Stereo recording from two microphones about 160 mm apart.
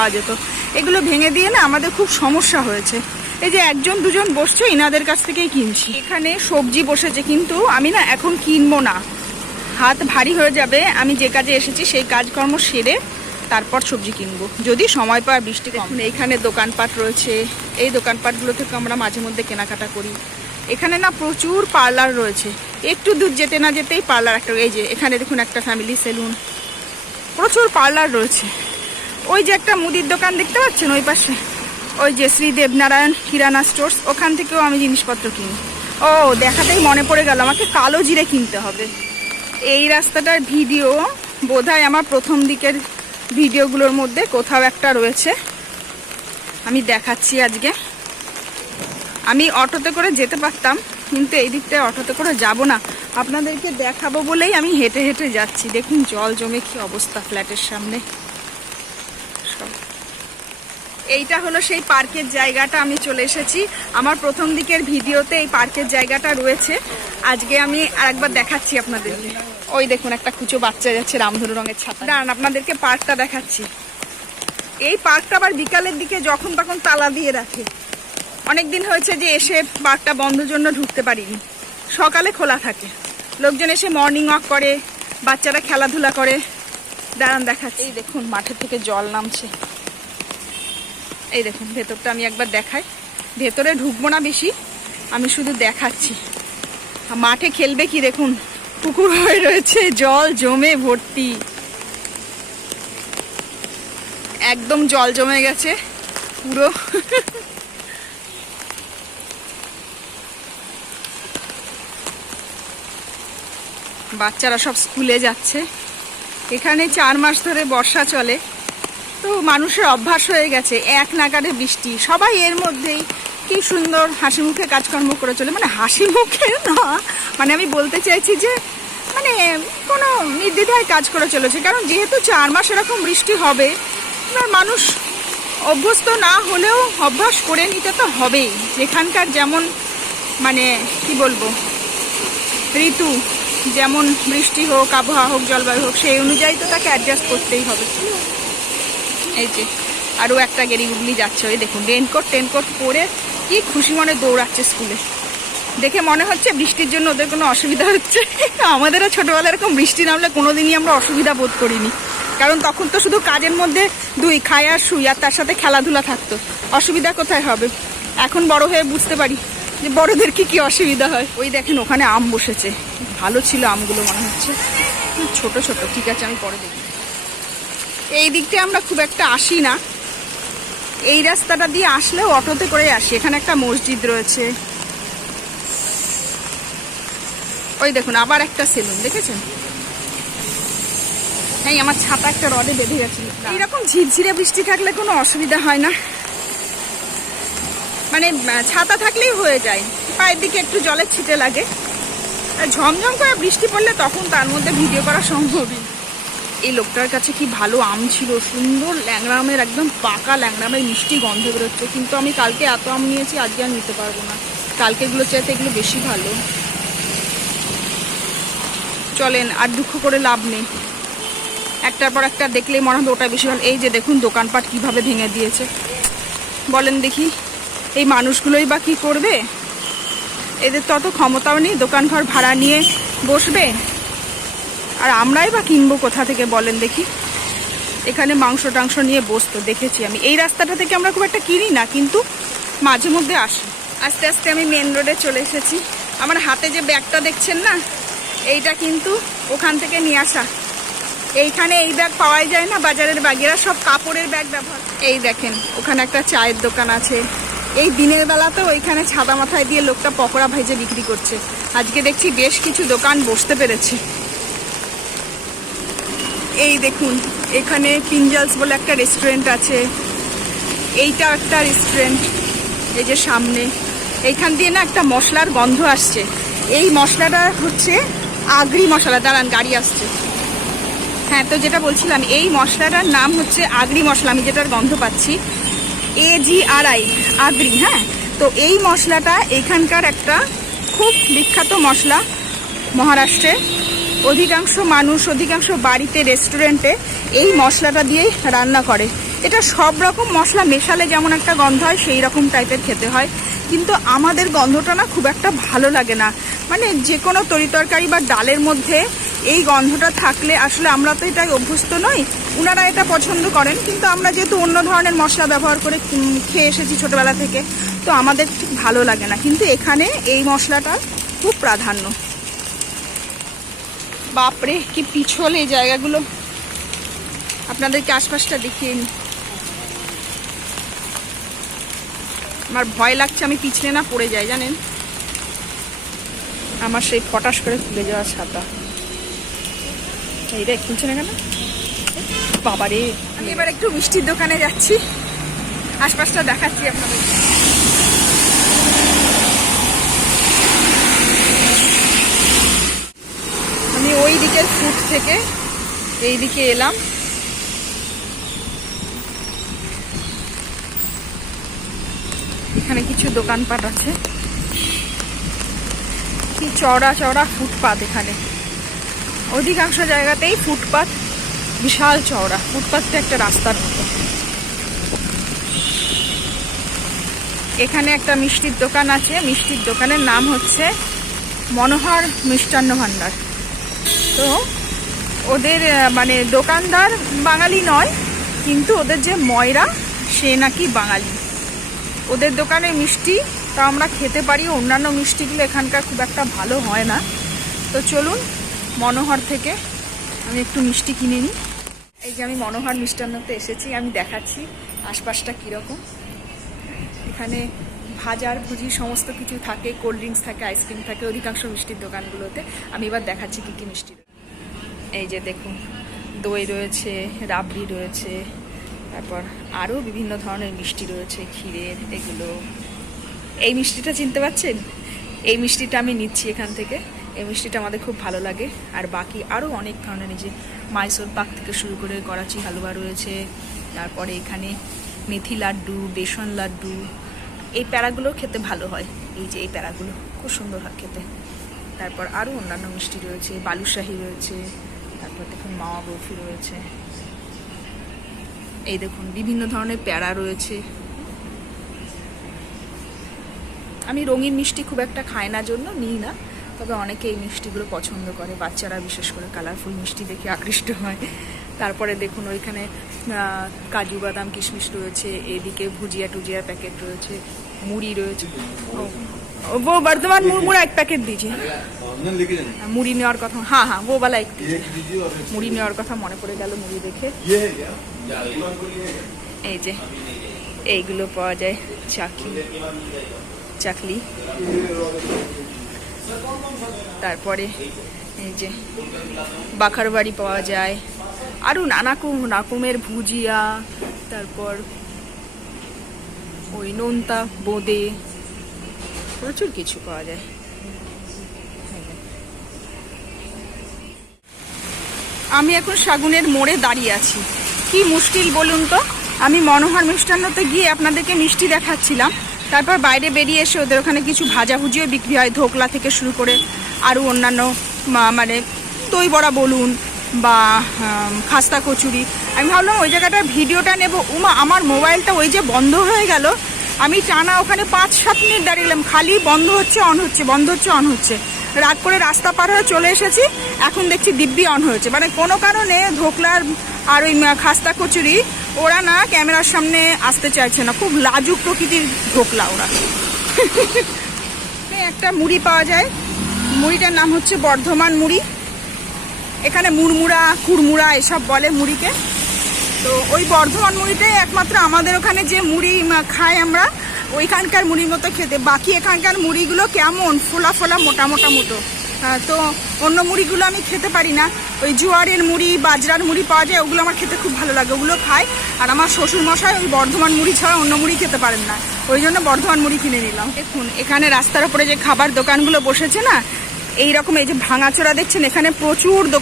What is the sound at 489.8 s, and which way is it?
Speech, centre (ahead or behind).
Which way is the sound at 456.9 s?
Centre (ahead or behind).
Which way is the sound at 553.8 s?
15° left (ahead or behind).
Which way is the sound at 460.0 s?
5° left (ahead or behind).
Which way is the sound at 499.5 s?
25° left (ahead or behind).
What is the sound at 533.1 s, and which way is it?
Speech, 10° left (ahead or behind).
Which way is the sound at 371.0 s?
5° left (ahead or behind).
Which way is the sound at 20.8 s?
10° left (ahead or behind).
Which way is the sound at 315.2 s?
25° left (ahead or behind).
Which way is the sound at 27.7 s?
10° left (ahead or behind).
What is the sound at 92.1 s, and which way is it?
Speech, 5° right (ahead or behind).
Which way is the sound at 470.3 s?
Centre (ahead or behind).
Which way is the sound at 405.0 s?
25° left (ahead or behind).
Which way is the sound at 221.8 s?
5° right (ahead or behind).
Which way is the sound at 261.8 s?
5° right (ahead or behind).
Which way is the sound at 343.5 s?
15° left (ahead or behind).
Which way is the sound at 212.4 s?
10° right (ahead or behind).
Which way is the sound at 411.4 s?
10° left (ahead or behind).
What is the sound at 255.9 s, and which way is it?
Speech, 10° right (ahead or behind).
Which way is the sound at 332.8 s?
Centre (ahead or behind).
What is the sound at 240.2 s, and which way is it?
Speech, 10° left (ahead or behind).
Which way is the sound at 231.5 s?
5° left (ahead or behind).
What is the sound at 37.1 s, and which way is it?
Speech, 5° left (ahead or behind).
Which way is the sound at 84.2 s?
5° left (ahead or behind).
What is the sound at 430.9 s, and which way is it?
Speech, 5° right (ahead or behind).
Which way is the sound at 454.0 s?
Centre (ahead or behind).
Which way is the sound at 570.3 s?
10° left (ahead or behind).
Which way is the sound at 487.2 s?
5° left (ahead or behind).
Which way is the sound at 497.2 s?
10° left (ahead or behind).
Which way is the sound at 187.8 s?
Centre (ahead or behind).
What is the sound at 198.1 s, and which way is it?
Speech, 5° left (ahead or behind).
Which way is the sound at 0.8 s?
15° left (ahead or behind).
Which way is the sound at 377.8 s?
10° left (ahead or behind).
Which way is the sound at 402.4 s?
10° left (ahead or behind).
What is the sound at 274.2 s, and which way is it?
Speech, 5° left (ahead or behind).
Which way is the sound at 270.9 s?
Centre (ahead or behind).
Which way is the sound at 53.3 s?
25° left (ahead or behind).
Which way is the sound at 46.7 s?
5° left (ahead or behind).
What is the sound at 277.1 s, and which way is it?
Speech, 15° left (ahead or behind).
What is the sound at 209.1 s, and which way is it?
Speech, 10° right (ahead or behind).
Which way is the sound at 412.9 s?
15° left (ahead or behind).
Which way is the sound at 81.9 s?
10° left (ahead or behind).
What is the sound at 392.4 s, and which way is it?
Speech, 10° left (ahead or behind).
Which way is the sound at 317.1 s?
10° left (ahead or behind).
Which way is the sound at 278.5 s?
20° left (ahead or behind).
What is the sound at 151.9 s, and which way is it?
Speech, 5° left (ahead or behind).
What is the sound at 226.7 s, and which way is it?
Speech, 5° right (ahead or behind).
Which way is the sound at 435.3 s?
Centre (ahead or behind).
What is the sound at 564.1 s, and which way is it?
Speech, 20° left (ahead or behind).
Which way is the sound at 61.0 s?
Centre (ahead or behind).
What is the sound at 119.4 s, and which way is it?
Speech, 5° left (ahead or behind).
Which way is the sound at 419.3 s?
Centre (ahead or behind).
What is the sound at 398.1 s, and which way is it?
Speech, 5° right (ahead or behind).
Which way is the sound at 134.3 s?
Centre (ahead or behind).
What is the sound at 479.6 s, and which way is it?
Speech, 10° left (ahead or behind).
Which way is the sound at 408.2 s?
25° left (ahead or behind).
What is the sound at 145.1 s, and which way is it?
Speech, 5° right (ahead or behind).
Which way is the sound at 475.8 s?
Centre (ahead or behind).